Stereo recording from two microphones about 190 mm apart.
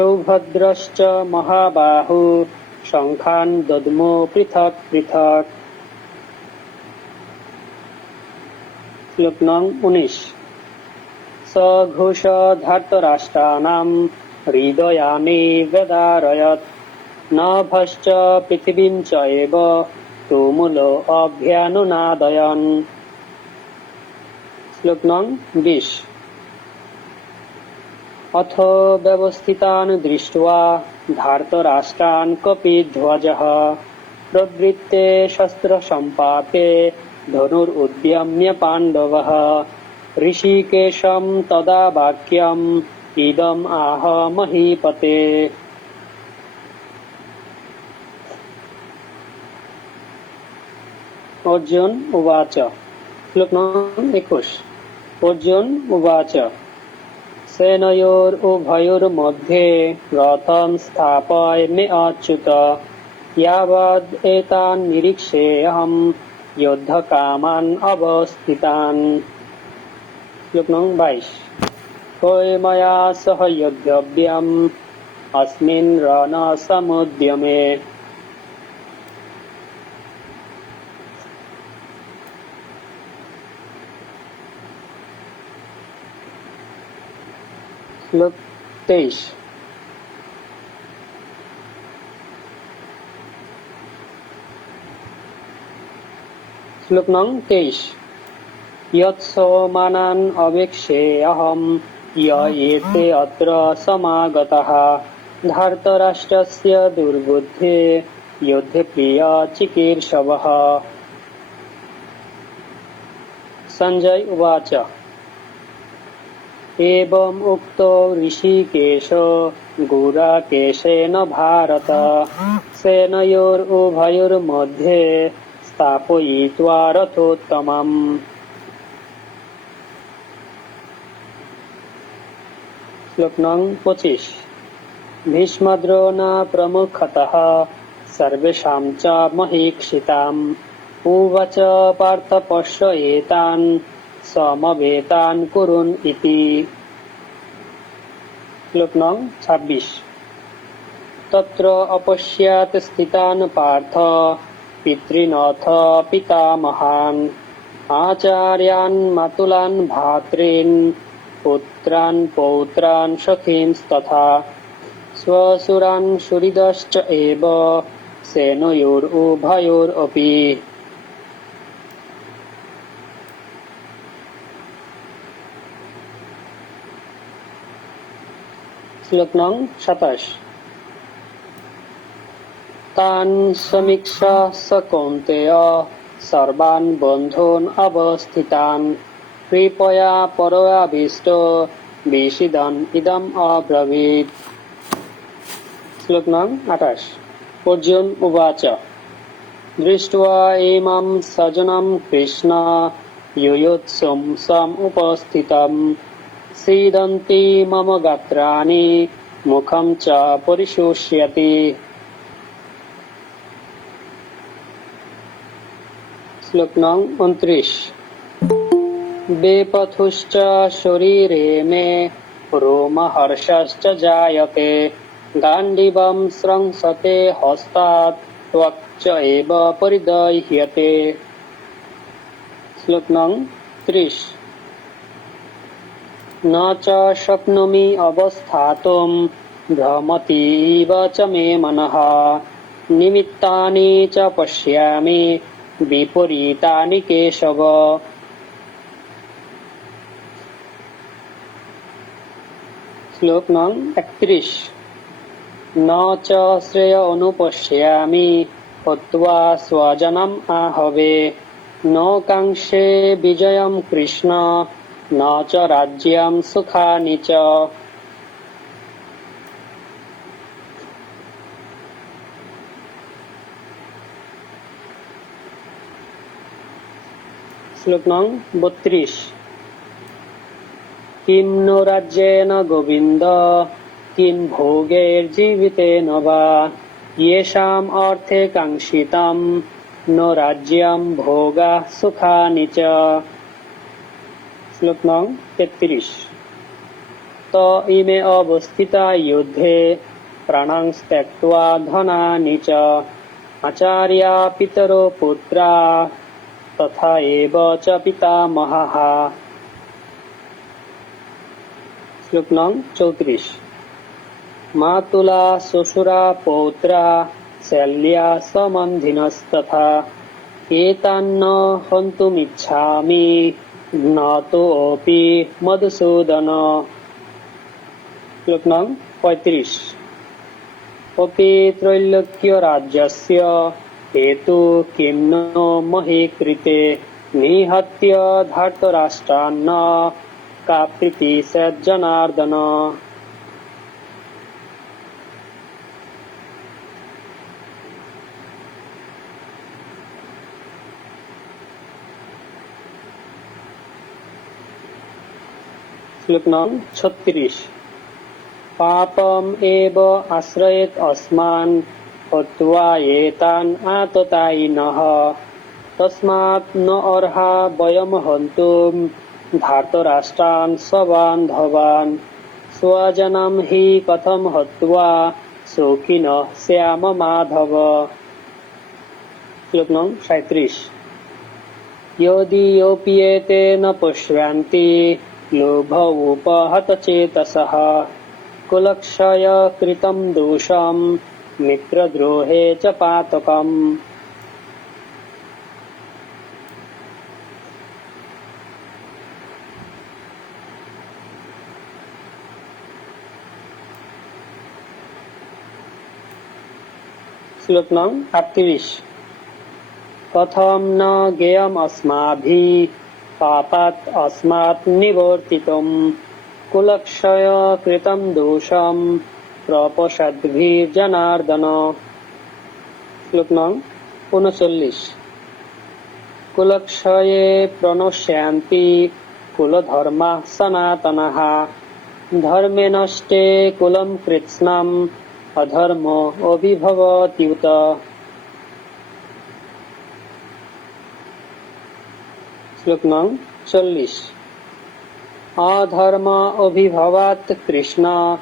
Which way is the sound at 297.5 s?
25° left (ahead or behind).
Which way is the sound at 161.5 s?
20° left (ahead or behind).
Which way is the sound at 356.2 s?
20° left (ahead or behind).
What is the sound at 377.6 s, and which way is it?
Speech, 20° left (ahead or behind).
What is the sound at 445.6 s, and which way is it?
Speech, 25° left (ahead or behind).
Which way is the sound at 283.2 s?
25° left (ahead or behind).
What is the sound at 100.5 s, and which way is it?
Speech, 65° left (ahead or behind).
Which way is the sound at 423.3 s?
20° left (ahead or behind).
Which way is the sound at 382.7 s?
25° left (ahead or behind).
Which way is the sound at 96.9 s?
20° left (ahead or behind).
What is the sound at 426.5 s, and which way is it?
Speech, 25° left (ahead or behind).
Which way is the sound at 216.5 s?
25° left (ahead or behind).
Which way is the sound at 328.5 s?
20° left (ahead or behind).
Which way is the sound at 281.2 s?
20° left (ahead or behind).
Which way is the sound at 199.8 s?
25° left (ahead or behind).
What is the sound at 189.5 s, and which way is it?
Speech, 25° left (ahead or behind).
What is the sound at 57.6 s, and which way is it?
Speech, 25° left (ahead or behind).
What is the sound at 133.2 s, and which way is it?
Speech, 25° left (ahead or behind).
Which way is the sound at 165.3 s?
25° left (ahead or behind).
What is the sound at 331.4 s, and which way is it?
Speech, 20° left (ahead or behind).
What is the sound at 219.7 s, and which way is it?
Speech, 25° left (ahead or behind).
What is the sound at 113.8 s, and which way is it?
Speech, 25° left (ahead or behind).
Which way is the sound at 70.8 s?
20° left (ahead or behind).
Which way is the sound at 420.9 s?
25° left (ahead or behind).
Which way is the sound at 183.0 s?
25° left (ahead or behind).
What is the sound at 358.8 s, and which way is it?
Speech, 20° left (ahead or behind).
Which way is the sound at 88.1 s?
25° left (ahead or behind).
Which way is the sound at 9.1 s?
20° left (ahead or behind).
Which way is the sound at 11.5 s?
25° left (ahead or behind).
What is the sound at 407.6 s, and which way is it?
Speech, 20° left (ahead or behind).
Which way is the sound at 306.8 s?
20° left (ahead or behind).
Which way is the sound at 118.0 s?
20° left (ahead or behind).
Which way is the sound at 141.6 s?
25° left (ahead or behind).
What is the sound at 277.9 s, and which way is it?
Speech, 20° left (ahead or behind).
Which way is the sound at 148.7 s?
20° left (ahead or behind).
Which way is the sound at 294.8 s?
20° left (ahead or behind).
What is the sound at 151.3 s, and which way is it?
A woman's voice, 25° left (ahead or behind).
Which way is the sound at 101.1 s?
20° left (ahead or behind).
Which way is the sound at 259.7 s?
20° left (ahead or behind).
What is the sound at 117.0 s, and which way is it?
Speech, 25° left (ahead or behind).